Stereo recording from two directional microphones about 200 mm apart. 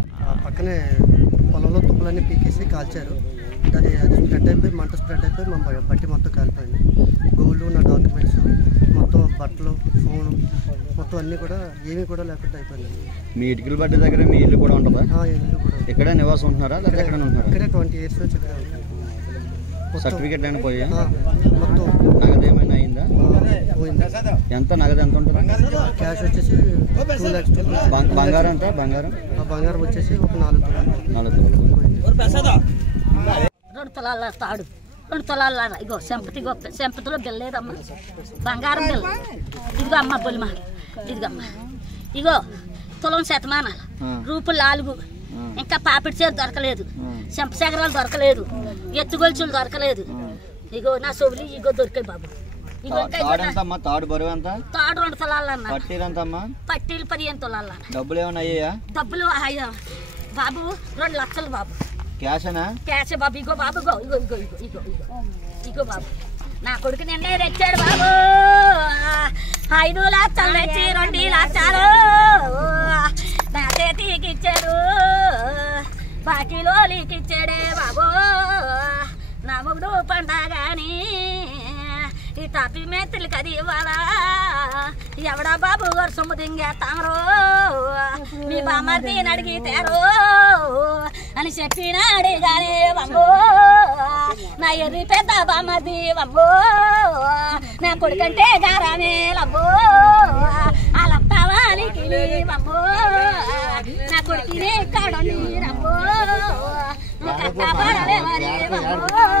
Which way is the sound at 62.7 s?
Centre (ahead or behind).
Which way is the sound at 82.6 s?
Centre (ahead or behind).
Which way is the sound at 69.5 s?
5° right (ahead or behind).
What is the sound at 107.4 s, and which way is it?
Speech, 5° right (ahead or behind).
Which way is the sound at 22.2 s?
50° right (ahead or behind).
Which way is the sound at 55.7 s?
25° right (ahead or behind).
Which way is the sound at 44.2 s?
Centre (ahead or behind).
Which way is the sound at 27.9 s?
50° right (ahead or behind).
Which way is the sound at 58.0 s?
25° right (ahead or behind).